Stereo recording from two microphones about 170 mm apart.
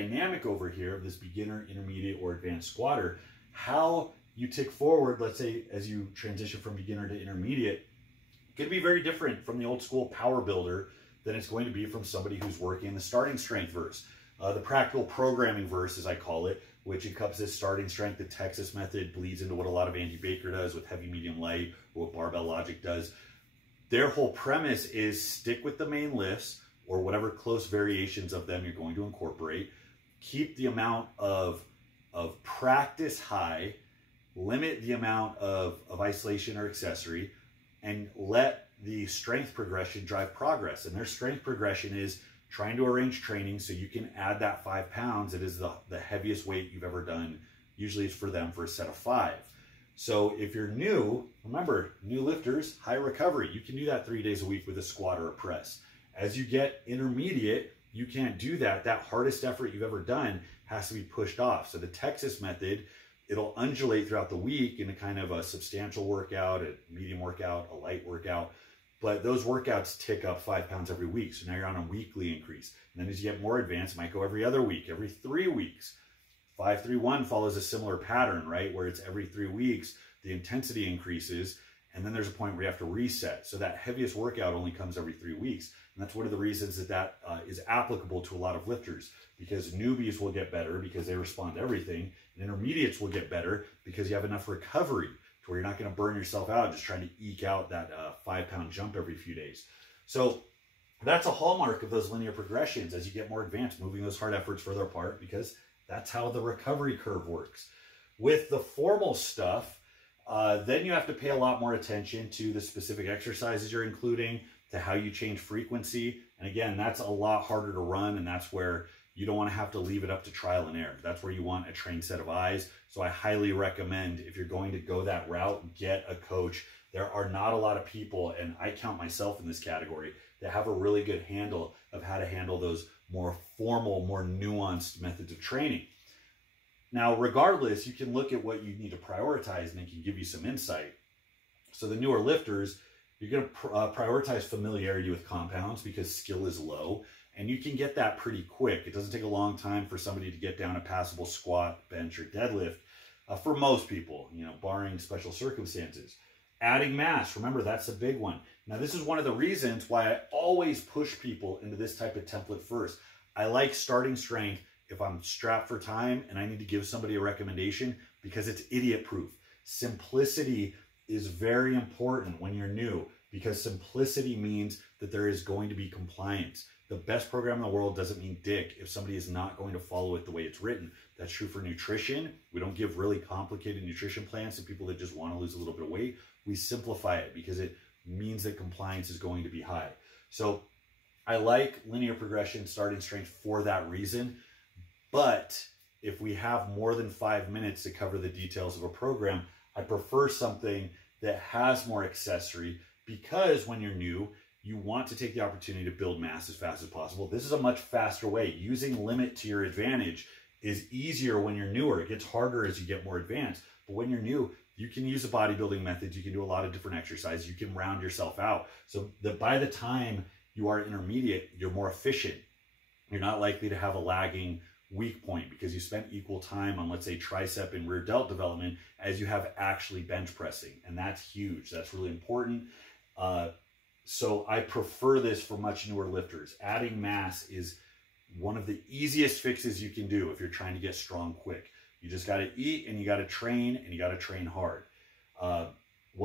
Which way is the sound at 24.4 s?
10° right (ahead or behind).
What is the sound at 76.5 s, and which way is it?
Speech, 15° right (ahead or behind).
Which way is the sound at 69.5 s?
20° right (ahead or behind).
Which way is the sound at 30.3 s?
15° right (ahead or behind).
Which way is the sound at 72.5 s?
15° right (ahead or behind).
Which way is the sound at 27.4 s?
15° right (ahead or behind).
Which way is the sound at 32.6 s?
15° right (ahead or behind).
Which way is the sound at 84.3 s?
15° right (ahead or behind).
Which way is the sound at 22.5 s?
15° right (ahead or behind).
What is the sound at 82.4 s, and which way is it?
Speech, 10° right (ahead or behind).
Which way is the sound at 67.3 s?
15° right (ahead or behind).